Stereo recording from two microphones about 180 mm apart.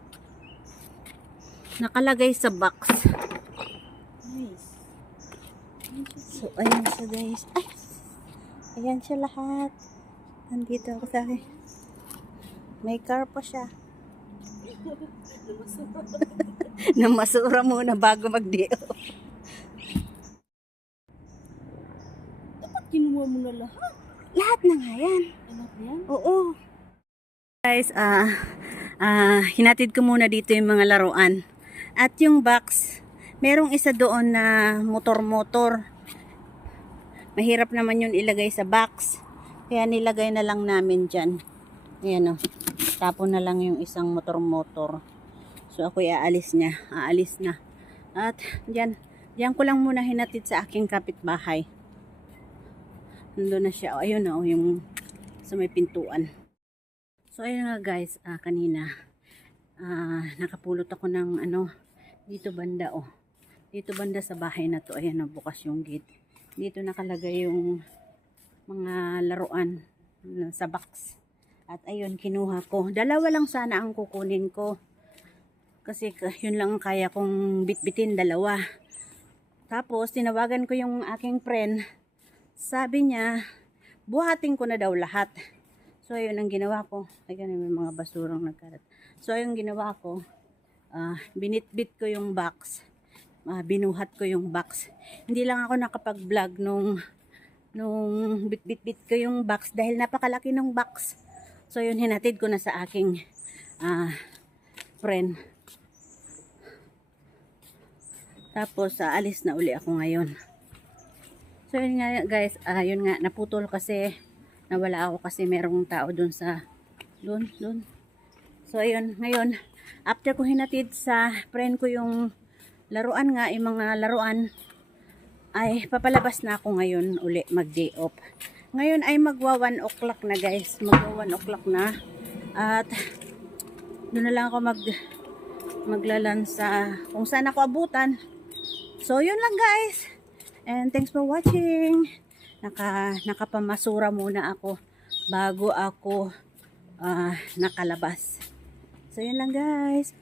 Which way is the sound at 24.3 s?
15° left (ahead or behind).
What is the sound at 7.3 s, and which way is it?
Speech, 5° right (ahead or behind).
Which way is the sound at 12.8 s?
5° right (ahead or behind).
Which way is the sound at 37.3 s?
5° right (ahead or behind).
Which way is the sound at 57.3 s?
Centre (ahead or behind).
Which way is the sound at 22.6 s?
50° left (ahead or behind).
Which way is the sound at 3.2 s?
15° left (ahead or behind).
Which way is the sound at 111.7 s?
Centre (ahead or behind).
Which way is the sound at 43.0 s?
Centre (ahead or behind).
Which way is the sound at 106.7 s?
Centre (ahead or behind).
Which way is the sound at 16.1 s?
5° right (ahead or behind).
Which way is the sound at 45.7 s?
10° right (ahead or behind).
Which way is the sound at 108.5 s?
Centre (ahead or behind).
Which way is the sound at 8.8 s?
5° left (ahead or behind).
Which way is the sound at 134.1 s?
Centre (ahead or behind).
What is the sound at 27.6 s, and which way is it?
Speech, 10° right (ahead or behind).